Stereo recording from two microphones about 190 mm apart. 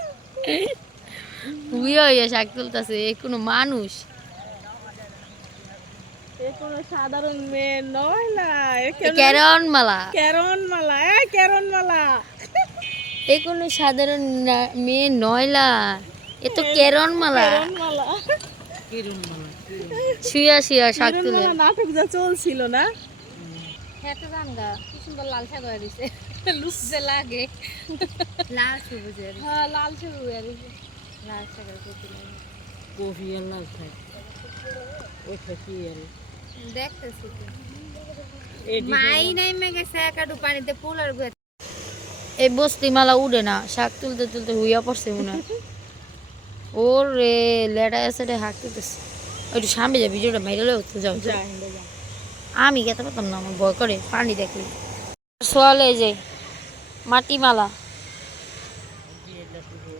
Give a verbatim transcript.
বুইয়া হইয়া শাক তুলতেছে এ কোনো মানুষ এ কোনো সাধারণ মেয়ে নয় না ক্যারন মালা ক্যারন মালা এ ক্যারন মালা এ কোনো সাধারণ মেয়ে নয়লা এ তো ক্যারন মালা ক্যারন মালা কিরণ মালা শুয়া শুয়া শাক তুলে নাটক যা চলছিল না খেতে জানগা কি সুন্দর লাল শাক হয়ে দিছে লুক যে লাগে লাল সবুজের হ্যাঁ লাল সবুজ হয়ে দিছে লাল শাকের কপি লাগে কপি আর লাল শাক ওটা কি আর দেখতেছি মাই নাই মে গেছে কাটু পানিতে পোলার গো এই বস্তি মালা উড়ে না শাক তুলতে তুলতে হুইয়া পড়ছে মনে ওর রে লেডা এসে হাঁকতেছে ওই সামনে যা ভিডিওটা মেরে উঠতে যাও আমি খেতে পারতাম না আমার ভয় করে পানি দেখলে সোয়ালে যে মাটি মালা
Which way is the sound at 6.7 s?
50° right (ahead or behind).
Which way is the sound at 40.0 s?
65° left (ahead or behind).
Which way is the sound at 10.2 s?
55° right (ahead or behind).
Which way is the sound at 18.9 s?
50° left (ahead or behind).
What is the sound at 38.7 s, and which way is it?
A woman's voice, 65° left (ahead or behind).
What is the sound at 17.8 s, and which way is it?
Speech, 35° right (ahead or behind).